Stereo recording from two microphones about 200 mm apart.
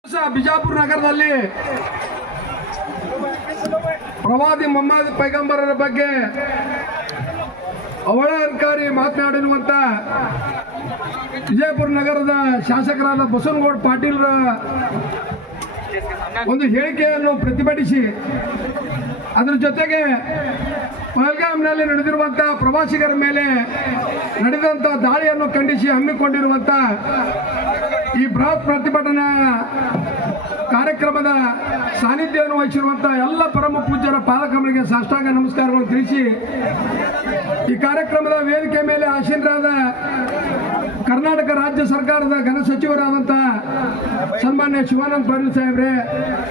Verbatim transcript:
ಬಿಜಾಪುರ ನಗರದಲ್ಲಿ ಪ್ರವಾದಿ ಮೊಹಮ್ಮದ್ ಪೈಗಂಬರರ ಬಗ್ಗೆ ಅವಹೇಳನಕಾರಿ ಮಾತನಾಡಿರುವಂತ ವಿಜಯಪುರ ನಗರದ ಶಾಸಕರಾದ ಬಸವನಗೌಡ ಪಾಟೀಲ್ರ ಒಂದು ಹೇಳಿಕೆಯನ್ನು ಪ್ರತಿಭಟಿಸಿ ಅದರ ಜೊತೆಗೆ ಪಹಲ್ಗಾಮ್ನಲ್ಲಿ ನಡೆದಿರುವಂತಹ ಪ್ರವಾಸಿಗರ ಮೇಲೆ ನಡೆದಂತ ದಾಳಿಯನ್ನು ಖಂಡಿಸಿ ಹಮ್ಮಿಕೊಂಡಿರುವಂತ ಈ ಬೃಹತ್ ಪ್ರತಿಭಟನಾ ಕಾರ್ಯಕ್ರಮದ ಸಾನ್ನಿಧ್ಯವನ್ನು ವಹಿಸಿರುವಂತಹ ಎಲ್ಲ ಪರಮ ಪೂಜ್ಯರ ಪಾದಕಮರಿಗೆ ಸಾಷ್ಟಾಂಗ ನಮಸ್ಕಾರಗಳನ್ನು ತಿಳಿಸಿ ಈ ಕಾರ್ಯಕ್ರಮದ ವೇದಿಕೆ ಮೇಲೆ ಆಸೀನರಾದ ಕರ್ನಾಟಕ ರಾಜ್ಯ ಸರ್ಕಾರದ ಘನ ಸಚಿವರಾದಂತಹ ಸನ್ಮಾನ್ಯ ಶಿವಾನಂದ ಪಾಟೀಲ್ ಸಾಹೇಬ್ರೆ,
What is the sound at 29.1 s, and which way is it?
A man's voice, 55° left (ahead or behind).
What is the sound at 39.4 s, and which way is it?
A man's voice, 65° left (ahead or behind).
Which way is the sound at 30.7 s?
60° left (ahead or behind).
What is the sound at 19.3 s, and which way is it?
A man's voice, 55° left (ahead or behind).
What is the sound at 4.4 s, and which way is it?
A man's voice, 55° left (ahead or behind).